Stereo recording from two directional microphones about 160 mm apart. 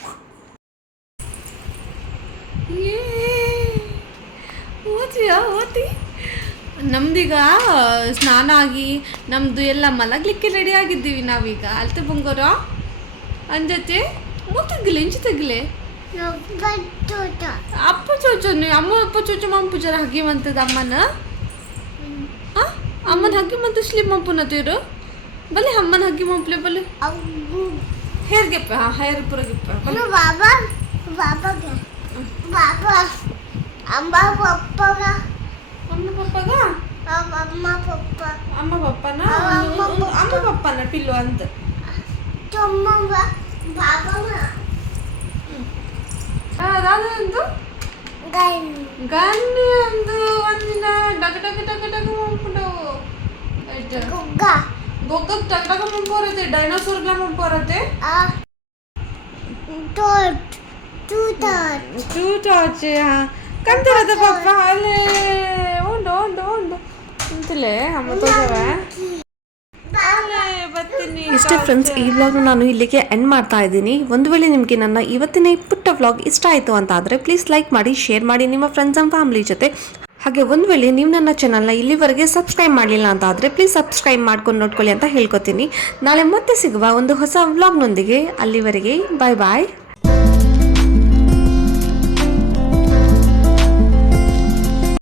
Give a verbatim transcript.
ಓದ್ತೀಯಾ ಓದ್ತಿ ನಮ್ದೀಗ ಸ್ನಾನ ಆಗಿ ನಮ್ಮದು ಎಲ್ಲ ಮಲಗಲಿಕ್ಕೆ ರೆಡಿ ಆಗಿದ್ದೀವಿ ನಾವೀಗ ಅಲ್ತೆ ಬಂಗೋರ ಅಂಜತ್ತೆ ಮೂಗ್ ತೆಗಿಲೆ ಇಂಚು ತೆಗಿಲೆ ಅಪ್ಪ ಚೋಚನೆ ಅಮ್ಮ ಅಪ್ಪ ಚೋಚ ಮಾಮ ಪೂಜಾರ ಹಗ್ಗಿ ಮಂತದ ಅಮ್ಮನ ಅಮ್ಮನ ಹಗ್ಗಿ ಮಂತ ಸ್ಲಿಪ್ ಮಂಪುನ ತೀರು ಬಲೆ ಅಮ್ಮನ ಹಗ್ಗಿ ಮಂಪ್ಲೆ ಬಲೆ ಹೇರ್ ಗೆಪ್ಪ ಹಾಂ ಹೇರ್ ಪೂರ ಗೆಪ್ಪ ಬಾಬಾ ಬಾಬಾ ಬಾಬಾ ಅಮ್ಮ ಪಪ್ಪಗ ಅಮ್ಮ ಪಪ್ಪಗ ಅಮ್ಮ ಪಪ್ಪ ಅಮ್ಮ ಪಪ್ಪನ ಅಮ್ಮ ಪಪ್ಪನ ಪಿಲ್ಲು ಅಂತ ಅದಾದಂದು ಗನ್ನಿ ಒಂದು ಒಂದಿನ ಡಗ ಡಗ ಡಗ ಡಗ ಮಂಪುಂಡವು ಗೊಗ್ಗಕ್ಕೆ ಡಗ ಡಗ ಮಂಪೋರತ್ತೆ ಡೈನೋಸಾರ್ಗಳ ಮಂಪೋರತ್ತೆ ಚೂಚಾಚೆ ಕಂತಿರದ ಪಪ್ಪ ಅಲ್ಲೇ ಉಂಡು ಉಂಡು ಉಂಡು ಅಂತಿಲ್ಲೇ ಅಮ್ಮ ತೋಜವೆ ಇಷ್ಟೇ ಫ್ರೆಂಡ್ಸ್, ಈ ವ್ಲಾಗ್ನ ನಾನು ಇಲ್ಲಿಗೆ ಎಂಡ್ ಮಾಡ್ತಾ ಇದ್ದೀನಿ. ಒಂದು ವೇಳೆ ನಿಮಗೆ ನನ್ನ ಇವತ್ತಿನ ಈ ಪುಟ್ಟ ವ್ಲಾಗ್ ಇಷ್ಟ ಆಯಿತು ಅಂತ ಆದರೆ ಪ್ಲೀಸ್ ಲೈಕ್ ಮಾಡಿ, ಶೇರ್ ಮಾಡಿ ನಿಮ್ಮ ಫ್ರೆಂಡ್ಸ್ ಆ್ಯಂಡ್ ಫ್ಯಾಮಿಲಿ ಜೊತೆ. ಹಾಗೆ ಒಂದು ವೇಳೆ ನೀವು ನನ್ನ ಚಾನಲ್ನ ಇಲ್ಲಿವರೆಗೆ ಸಬ್ಸ್ಕ್ರೈಬ್ ಮಾಡಲಿಲ್ಲ ಅಂತ ಆದರೆ ಪ್ಲೀಸ್ ಸಬ್ಸ್ಕ್ರೈಬ್ ಮಾಡ್ಕೊಂಡು ನೋಡ್ಕೊಳ್ಳಿ ಅಂತ ಹೇಳ್ಕೊತೀನಿ. ನಾಳೆ ಮತ್ತೆ ಸಿಗುವ ಒಂದು ಹೊಸ ವ್ಲಾಗ್ನೊಂದಿಗೆ. ಅಲ್ಲಿವರೆಗೆ ಬಾಯ್ ಬಾಯ್.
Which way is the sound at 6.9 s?
45° right (ahead or behind).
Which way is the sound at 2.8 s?
20° right (ahead or behind).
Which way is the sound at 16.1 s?
20° left (ahead or behind).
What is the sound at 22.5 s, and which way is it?
Speech, 35° right (ahead or behind).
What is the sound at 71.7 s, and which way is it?
A woman's voice, 45° right (ahead or behind).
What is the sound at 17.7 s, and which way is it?
A woman's voice, 40° right (ahead or behind).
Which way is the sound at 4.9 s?
50° right (ahead or behind).